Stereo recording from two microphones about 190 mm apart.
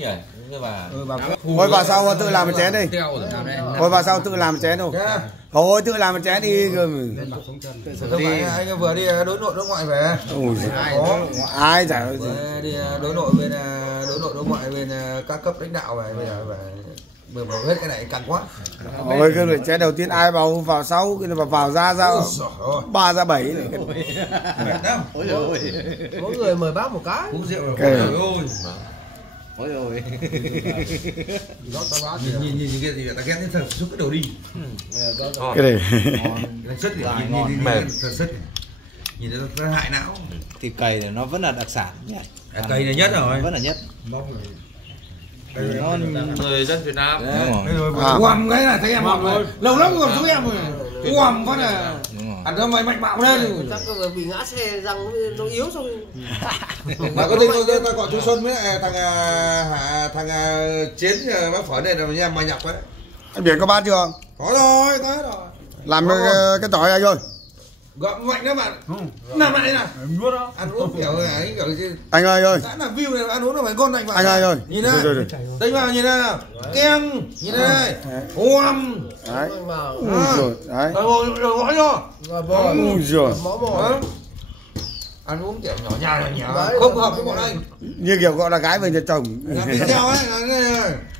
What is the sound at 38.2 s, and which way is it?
Speech, 75° right (ahead or behind).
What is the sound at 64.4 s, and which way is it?
Speech, 45° right (ahead or behind).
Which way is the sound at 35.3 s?
5° left (ahead or behind).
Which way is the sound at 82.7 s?
20° right (ahead or behind).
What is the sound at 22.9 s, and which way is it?
Speech, 10° right (ahead or behind).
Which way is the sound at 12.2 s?
30° right (ahead or behind).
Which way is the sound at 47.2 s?
25° right (ahead or behind).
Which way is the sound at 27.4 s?
55° right (ahead or behind).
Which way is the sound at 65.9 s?
20° right (ahead or behind).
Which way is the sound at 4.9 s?
25° right (ahead or behind).